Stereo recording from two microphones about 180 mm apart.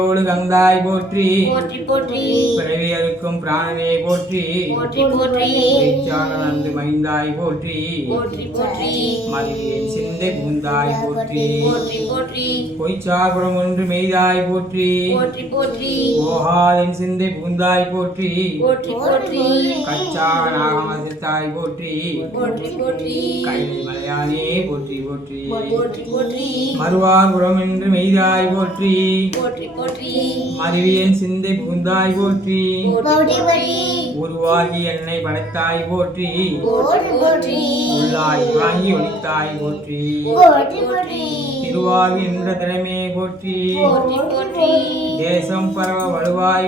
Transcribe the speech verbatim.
கந்தாய் போற்றி போற்றி போற்றி பிறவியருக்கும் பிராணனே போற்றி போற்றி போற்றி நந்து மைந்தாய் போற்றி போற்றி போற்றி மதியின் சிந்தை பூந்தாய் போற்றி போற்றி போற்றி பொய்ச்சாகுரம் ஒன்று மெய்தாய் போற்றி போற்றி போற்றி ஓஹாலின் சிந்தை பூந்தாய் போற்றி போற்றி போற்றி கச்சாக நாகமதித்தாய் போற்றி போற்றி போற்றி கைலை மலையானே போற்றி போற்றி போற்றி போற்றி மறுவாகுரம் என்று மெய்தாய் போற்றி போற்றி போற்றி மருவியன் சிந்தை பூந்தாய் போற்றி உருவாகி என்னை படைத்தாய் போற்றி உள்ளாய் வாங்கி ஒளித்தாய் போற்றி திருவாகி என்ற திறமே போற்றி தேசம் பரவ வலுவாய்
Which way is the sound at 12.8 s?
15° right (ahead or behind).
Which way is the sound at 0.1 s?
15° right (ahead or behind).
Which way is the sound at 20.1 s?
15° right (ahead or behind).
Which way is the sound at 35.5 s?
10° right (ahead or behind).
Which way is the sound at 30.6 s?
15° right (ahead or behind).